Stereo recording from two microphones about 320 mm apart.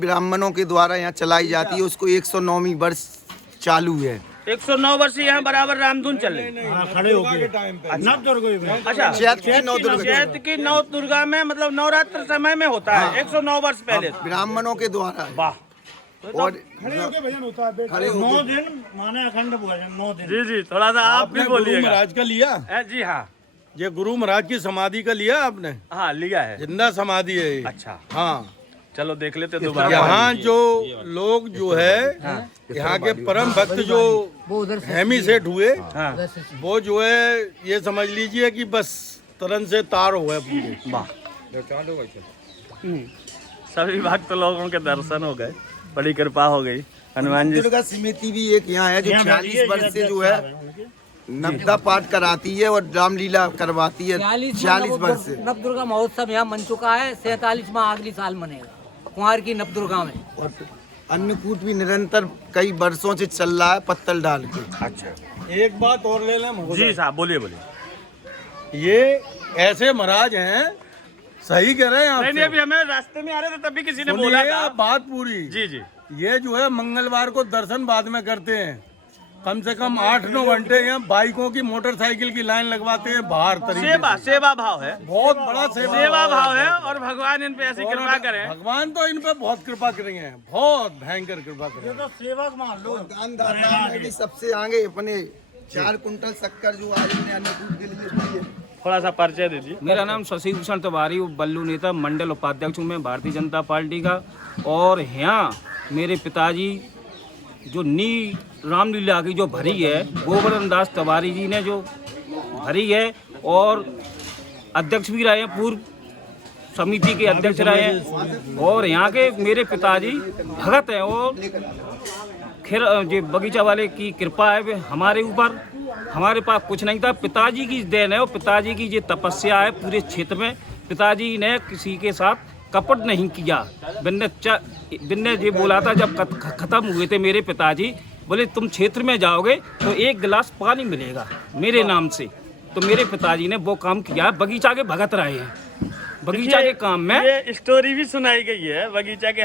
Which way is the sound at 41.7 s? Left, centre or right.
Right.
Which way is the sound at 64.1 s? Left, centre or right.
Centre.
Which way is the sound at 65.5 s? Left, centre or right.
Right.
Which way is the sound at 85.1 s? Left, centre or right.
Centre.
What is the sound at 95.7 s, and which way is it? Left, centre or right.
Speech, right.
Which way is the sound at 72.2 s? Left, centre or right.
Centre.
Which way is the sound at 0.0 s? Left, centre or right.
Centre.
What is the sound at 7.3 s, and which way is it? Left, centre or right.
A man's voice, right.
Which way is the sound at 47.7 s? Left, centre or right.
Left.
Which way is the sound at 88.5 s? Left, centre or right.
Centre.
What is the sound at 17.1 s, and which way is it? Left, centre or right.
A man's voice, centre.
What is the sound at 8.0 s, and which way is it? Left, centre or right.
A man's voice, left.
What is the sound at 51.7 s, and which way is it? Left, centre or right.
Speech, centre.